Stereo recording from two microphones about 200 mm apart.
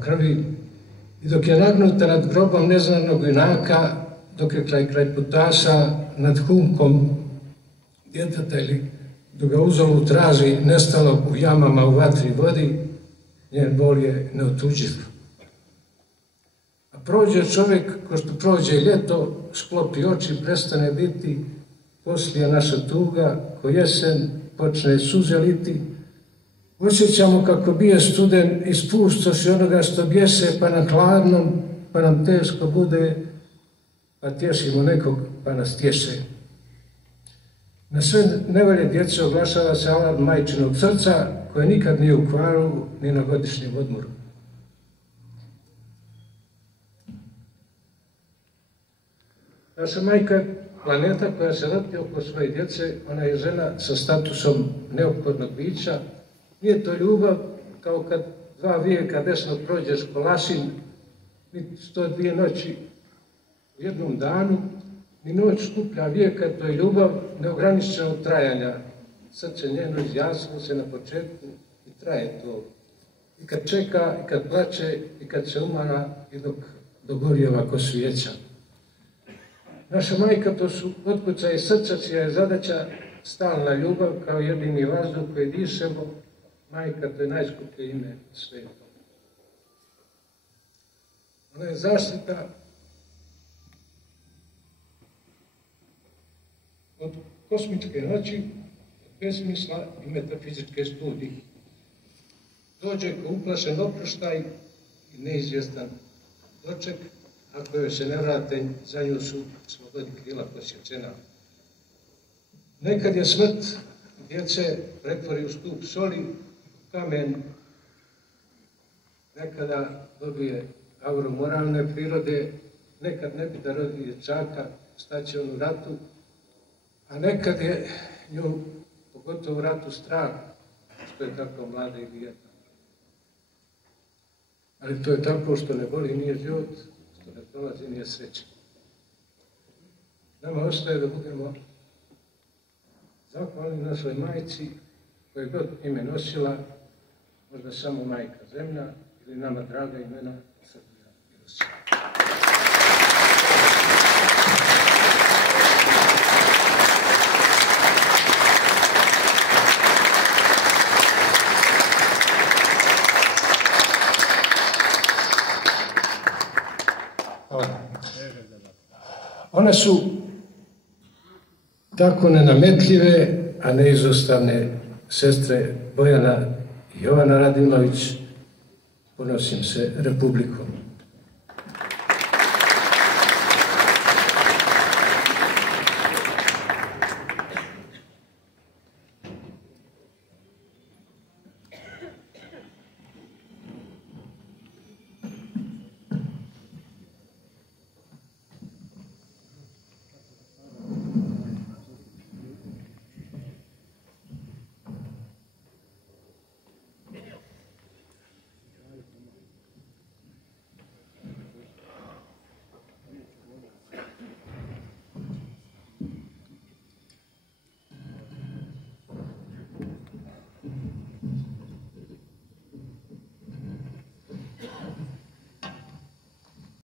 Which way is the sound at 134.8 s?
55° left (ahead or behind).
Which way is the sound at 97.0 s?
60° left (ahead or behind).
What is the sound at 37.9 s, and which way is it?
A man's voice, 55° left (ahead or behind).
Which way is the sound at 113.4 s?
55° left (ahead or behind).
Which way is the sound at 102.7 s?
55° left (ahead or behind).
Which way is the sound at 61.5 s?
55° left (ahead or behind).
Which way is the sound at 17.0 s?
55° left (ahead or behind).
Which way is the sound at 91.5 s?
55° left (ahead or behind).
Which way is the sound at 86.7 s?
55° left (ahead or behind).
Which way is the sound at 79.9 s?
55° left (ahead or behind).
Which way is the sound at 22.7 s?
55° left (ahead or behind).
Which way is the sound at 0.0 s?
55° left (ahead or behind).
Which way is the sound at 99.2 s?
60° left (ahead or behind).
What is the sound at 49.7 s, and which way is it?
A man's voice, 55° left (ahead or behind).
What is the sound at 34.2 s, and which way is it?
A man's voice, 55° left (ahead or behind).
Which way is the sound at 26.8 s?
50° left (ahead or behind).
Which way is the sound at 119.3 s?
55° left (ahead or behind).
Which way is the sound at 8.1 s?
55° left (ahead or behind).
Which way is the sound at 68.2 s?
55° left (ahead or behind).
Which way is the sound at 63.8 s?
55° left (ahead or behind).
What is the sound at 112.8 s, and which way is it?
A man's voice, 55° left (ahead or behind).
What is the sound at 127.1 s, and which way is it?
A man's voice, 55° left (ahead or behind).